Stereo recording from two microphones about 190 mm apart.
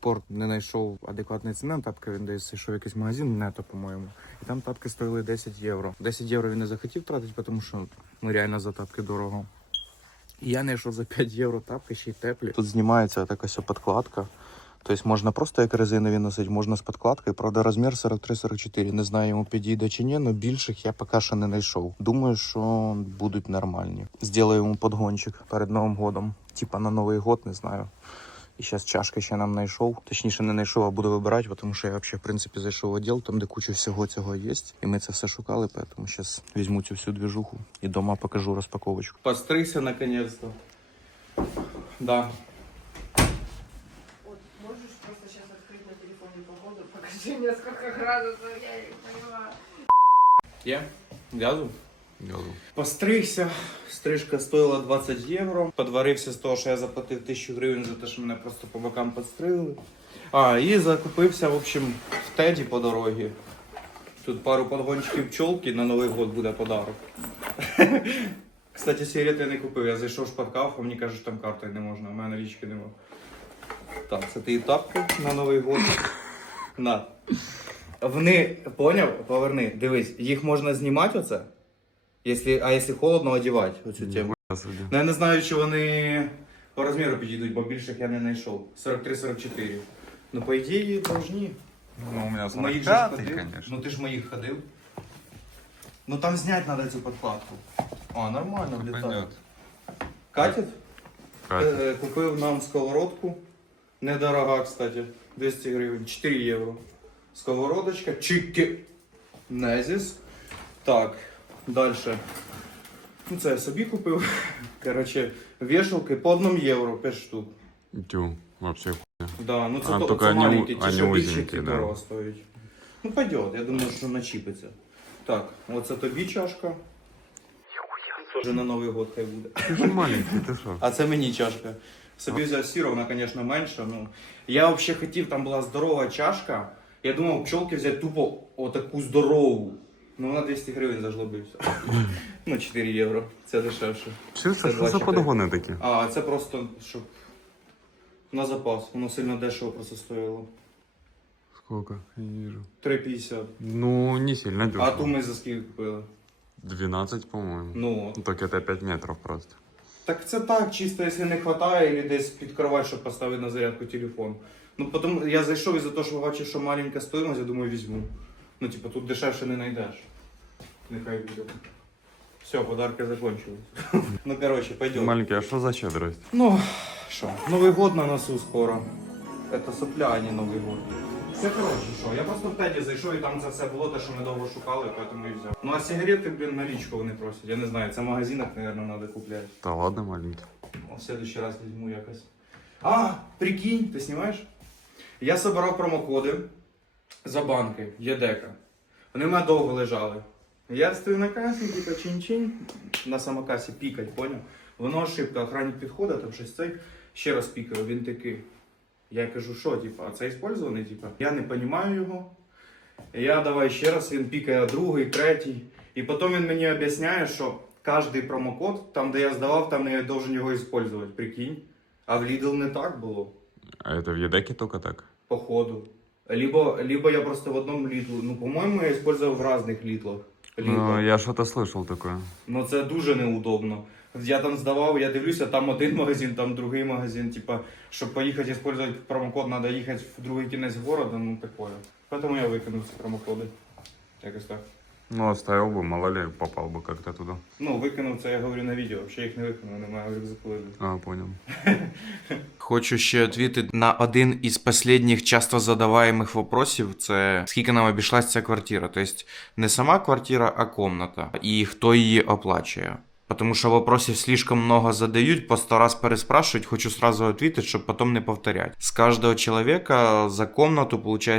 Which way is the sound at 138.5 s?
5° right (ahead or behind).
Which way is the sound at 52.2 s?
Centre (ahead or behind).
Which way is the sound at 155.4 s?
Centre (ahead or behind).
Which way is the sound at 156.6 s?
30° right (ahead or behind).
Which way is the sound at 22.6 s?
20° left (ahead or behind).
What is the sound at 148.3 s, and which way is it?
Speech, centre (ahead or behind).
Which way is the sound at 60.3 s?
Centre (ahead or behind).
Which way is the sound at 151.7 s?
15° right (ahead or behind).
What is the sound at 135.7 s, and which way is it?
Speech, centre (ahead or behind).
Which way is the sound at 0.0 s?
25° left (ahead or behind).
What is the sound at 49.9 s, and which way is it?
Beep, centre (ahead or behind).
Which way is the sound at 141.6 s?
35° right (ahead or behind).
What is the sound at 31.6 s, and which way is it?
Speech, 5° right (ahead or behind).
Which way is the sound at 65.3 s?
Centre (ahead or behind).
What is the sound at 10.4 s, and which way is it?
Speech, 15° left (ahead or behind).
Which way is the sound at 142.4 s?
Centre (ahead or behind).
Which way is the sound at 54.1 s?
Centre (ahead or behind).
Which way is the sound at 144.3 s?
20° right (ahead or behind).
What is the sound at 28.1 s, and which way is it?
Speech, 5° left (ahead or behind).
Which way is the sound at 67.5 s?
Centre (ahead or behind).